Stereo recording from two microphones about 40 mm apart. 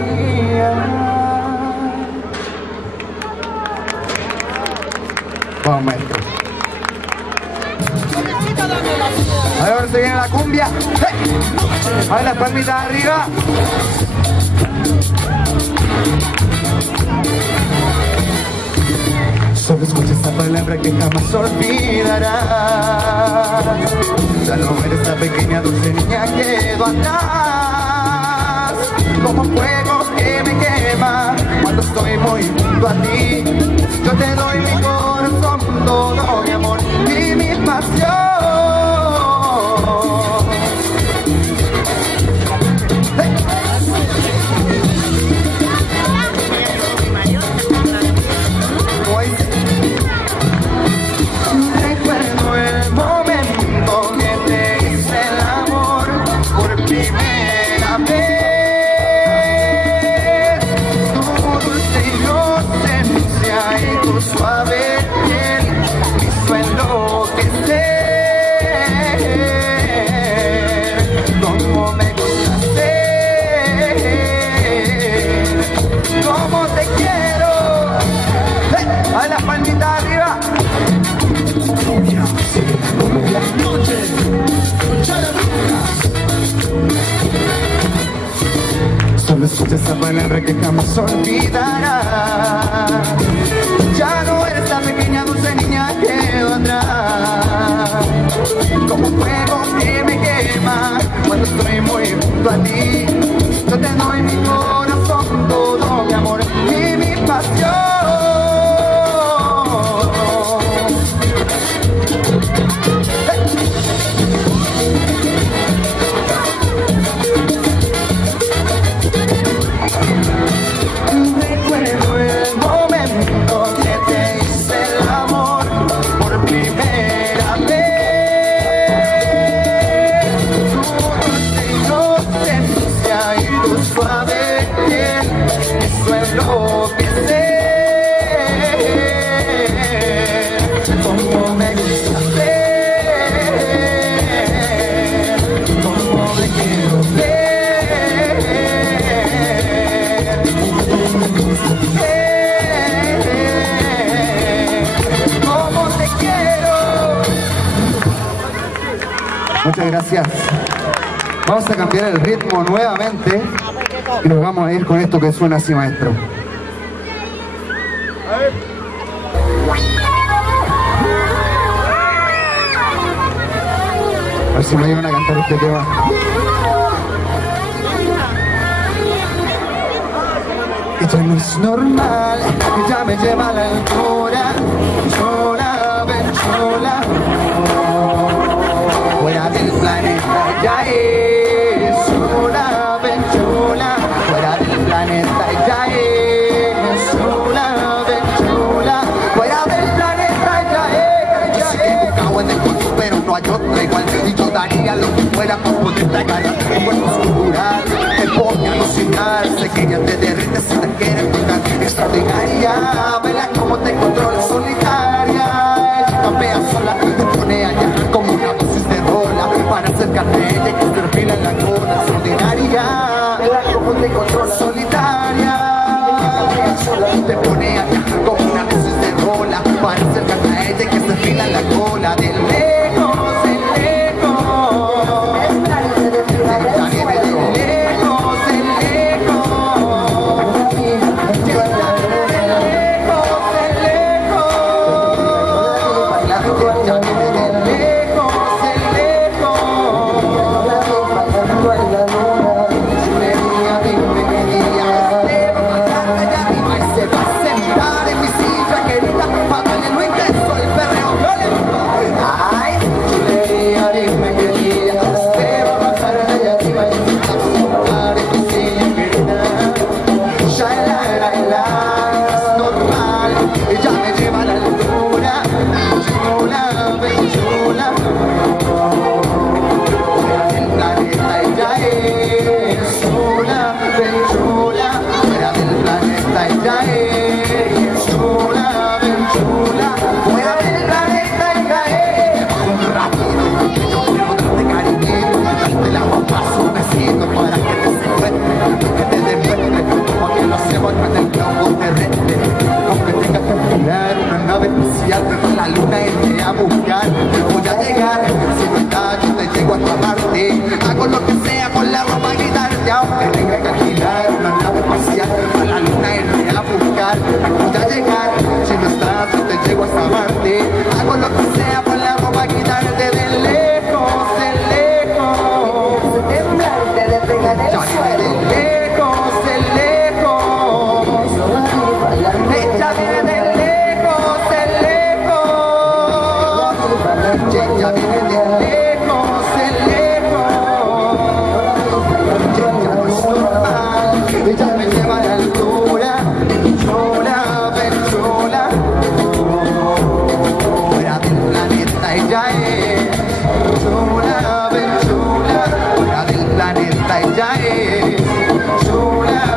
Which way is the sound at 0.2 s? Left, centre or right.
Left.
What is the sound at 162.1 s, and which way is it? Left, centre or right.
Speech, right.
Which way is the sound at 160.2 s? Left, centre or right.
Right.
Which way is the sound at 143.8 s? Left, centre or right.
Left.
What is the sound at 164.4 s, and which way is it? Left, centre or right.
Speech, centre.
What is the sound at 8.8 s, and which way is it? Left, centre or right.
Music, left.